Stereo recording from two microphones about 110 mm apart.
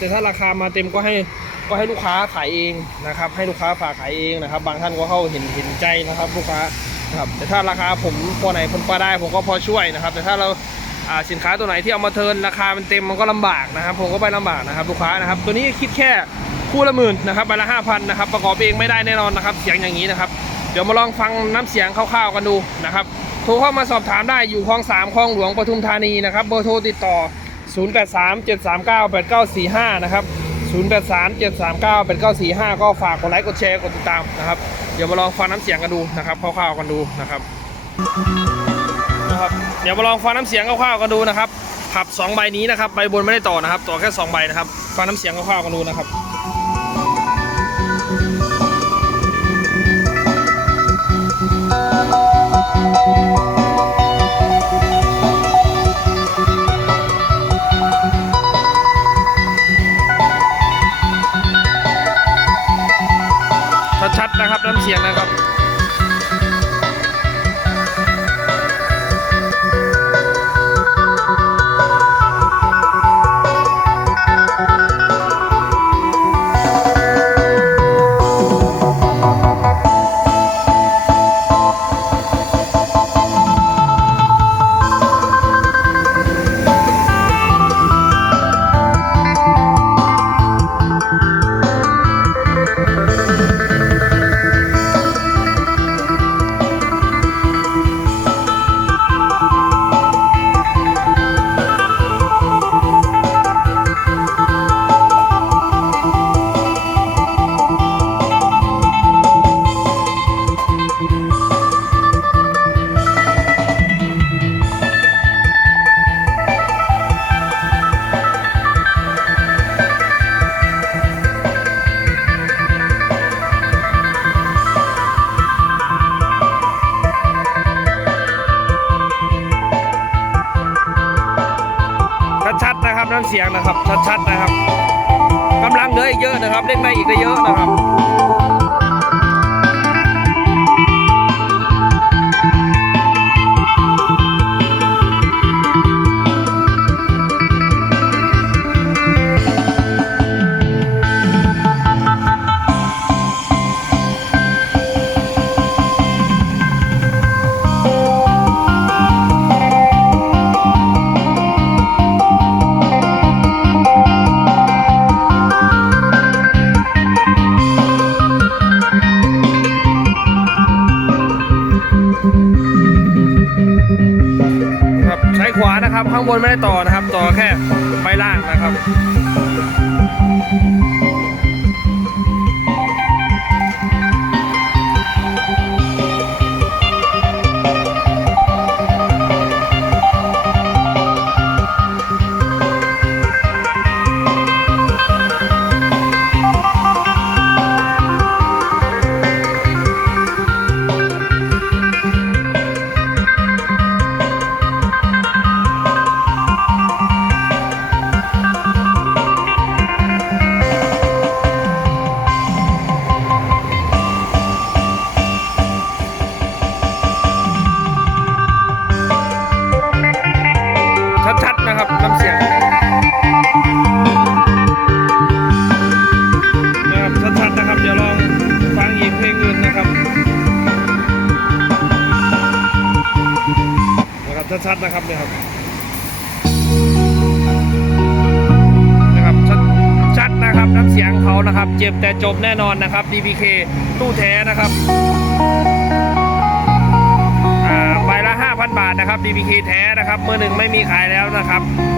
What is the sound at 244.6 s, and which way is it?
Music, 30° right (ahead or behind).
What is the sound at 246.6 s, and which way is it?
Music, centre (ahead or behind).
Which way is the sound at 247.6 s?
25° right (ahead or behind).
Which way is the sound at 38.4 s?
15° right (ahead or behind).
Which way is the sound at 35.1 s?
15° right (ahead or behind).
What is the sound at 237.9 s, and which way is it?
Music, centre (ahead or behind).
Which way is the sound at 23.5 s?
20° right (ahead or behind).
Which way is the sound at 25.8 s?
25° right (ahead or behind).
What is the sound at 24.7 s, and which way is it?
Speech, 30° right (ahead or behind).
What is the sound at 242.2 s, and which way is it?
Speech, 60° right (ahead or behind).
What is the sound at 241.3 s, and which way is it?
Speech, 30° right (ahead or behind).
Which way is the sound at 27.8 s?
20° right (ahead or behind).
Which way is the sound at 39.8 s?
10° right (ahead or behind).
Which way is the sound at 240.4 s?
25° right (ahead or behind).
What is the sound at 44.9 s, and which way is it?
Speech, 50° right (ahead or behind).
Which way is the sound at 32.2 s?
35° right (ahead or behind).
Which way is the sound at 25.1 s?
50° right (ahead or behind).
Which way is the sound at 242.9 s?
25° right (ahead or behind).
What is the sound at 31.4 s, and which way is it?
Speech, 15° right (ahead or behind).